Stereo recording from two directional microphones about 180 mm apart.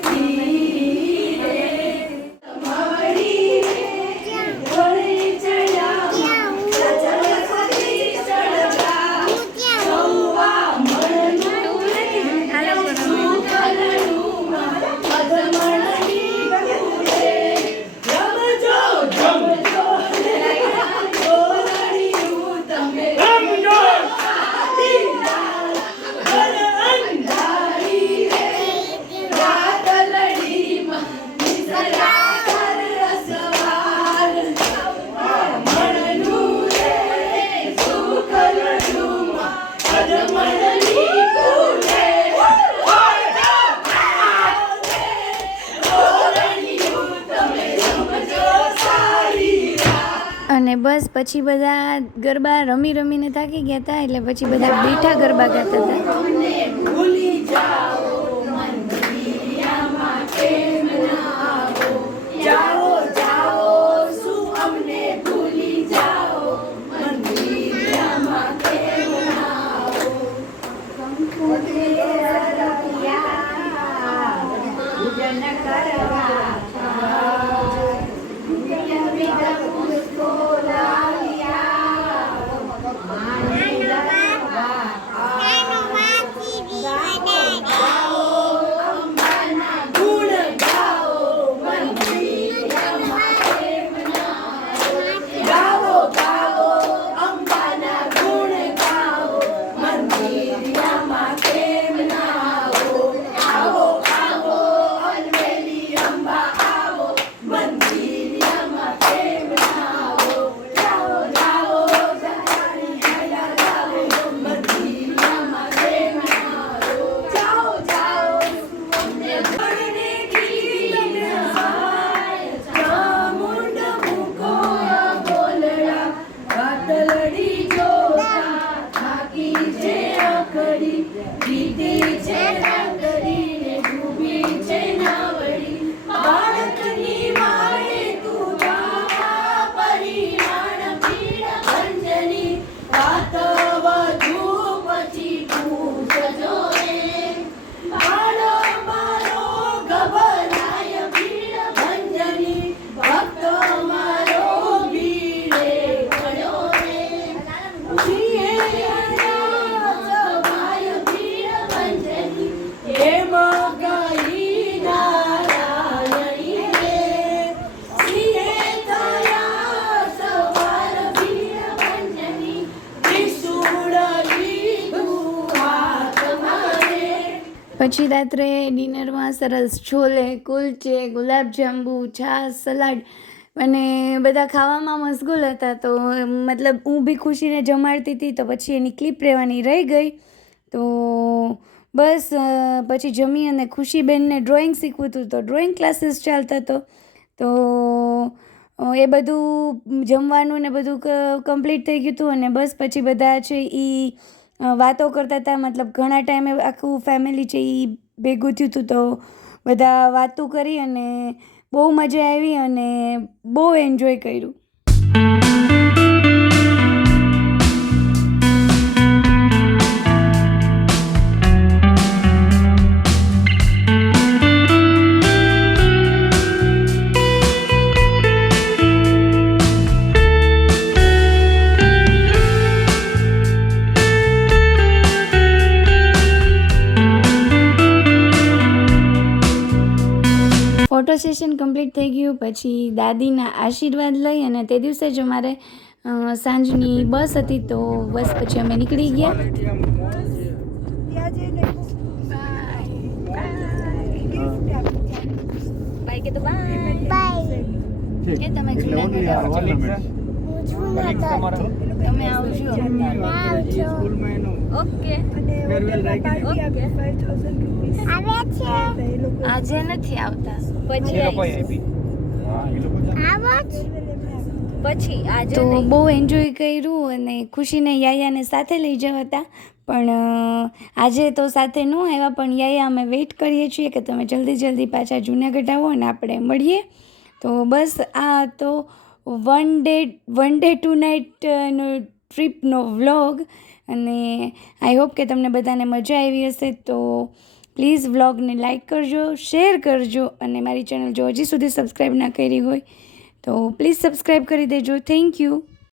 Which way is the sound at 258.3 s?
40° left (ahead or behind).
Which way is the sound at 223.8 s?
Centre (ahead or behind).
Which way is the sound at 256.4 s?
70° left (ahead or behind).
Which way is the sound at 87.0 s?
40° right (ahead or behind).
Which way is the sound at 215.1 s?
Centre (ahead or behind).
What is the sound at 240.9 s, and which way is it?
Speech, 40° left (ahead or behind).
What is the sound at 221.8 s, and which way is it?
Music, centre (ahead or behind).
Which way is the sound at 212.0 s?
40° left (ahead or behind).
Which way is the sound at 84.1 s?
45° right (ahead or behind).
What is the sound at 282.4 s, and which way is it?
A woman's voice, 40° left (ahead or behind).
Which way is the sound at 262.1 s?
35° left (ahead or behind).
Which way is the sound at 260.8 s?
20° right (ahead or behind).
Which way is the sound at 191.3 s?
25° left (ahead or behind).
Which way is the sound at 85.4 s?
40° right (ahead or behind).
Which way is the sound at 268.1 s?
15° right (ahead or behind).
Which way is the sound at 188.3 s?
45° left (ahead or behind).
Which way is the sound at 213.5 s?
35° left (ahead or behind).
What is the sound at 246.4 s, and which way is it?
A woman's voice, 30° left (ahead or behind).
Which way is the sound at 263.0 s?
25° right (ahead or behind).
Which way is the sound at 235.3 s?
Centre (ahead or behind).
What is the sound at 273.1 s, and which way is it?
Speech, 55° right (ahead or behind).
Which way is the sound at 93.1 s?
50° right (ahead or behind).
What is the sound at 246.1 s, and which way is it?
Speech, 15° left (ahead or behind).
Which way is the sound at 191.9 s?
45° left (ahead or behind).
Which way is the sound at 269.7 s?
5° left (ahead or behind).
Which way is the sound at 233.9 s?
Centre (ahead or behind).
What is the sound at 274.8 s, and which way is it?
Speech, 45° left (ahead or behind).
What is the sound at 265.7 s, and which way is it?
Speech, 65° right (ahead or behind).